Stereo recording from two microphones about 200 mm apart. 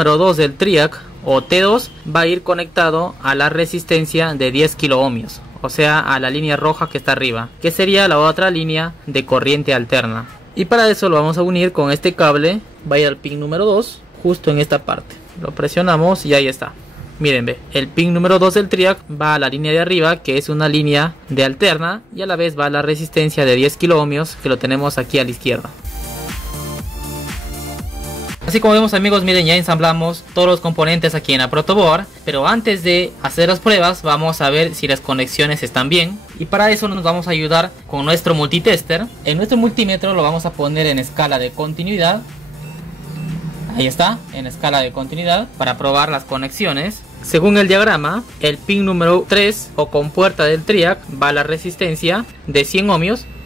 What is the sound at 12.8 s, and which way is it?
Speech, 25° right (ahead or behind).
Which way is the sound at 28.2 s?
Centre (ahead or behind).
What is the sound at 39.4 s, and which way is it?
Speech, 30° right (ahead or behind).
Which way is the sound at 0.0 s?
Centre (ahead or behind).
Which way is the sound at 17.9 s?
Centre (ahead or behind).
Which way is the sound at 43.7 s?
30° right (ahead or behind).